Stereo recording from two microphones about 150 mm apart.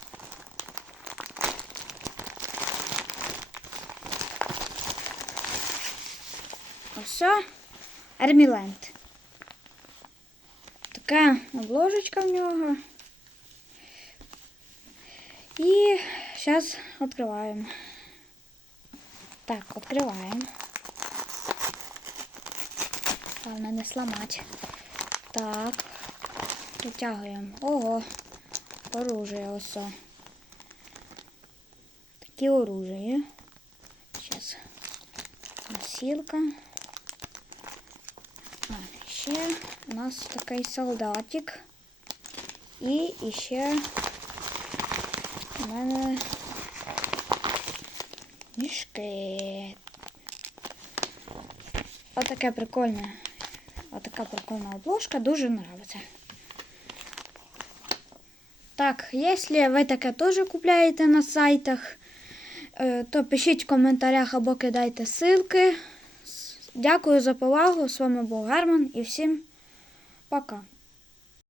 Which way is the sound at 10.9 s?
5° left (ahead or behind).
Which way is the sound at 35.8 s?
Centre (ahead or behind).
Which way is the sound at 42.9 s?
5° right (ahead or behind).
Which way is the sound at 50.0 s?
15° right (ahead or behind).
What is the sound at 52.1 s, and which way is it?
Speech, 5° left (ahead or behind).